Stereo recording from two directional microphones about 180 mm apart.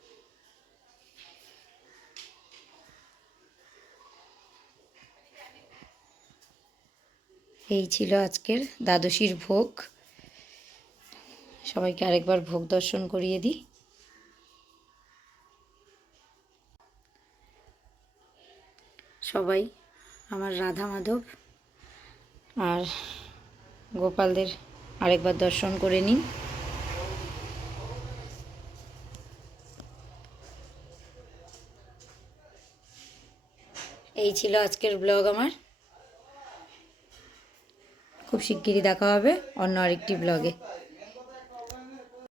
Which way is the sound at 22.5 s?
Centre (ahead or behind).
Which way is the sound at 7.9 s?
10° left (ahead or behind).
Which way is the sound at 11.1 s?
10° left (ahead or behind).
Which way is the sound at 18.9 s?
10° left (ahead or behind).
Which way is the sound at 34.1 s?
30° left (ahead or behind).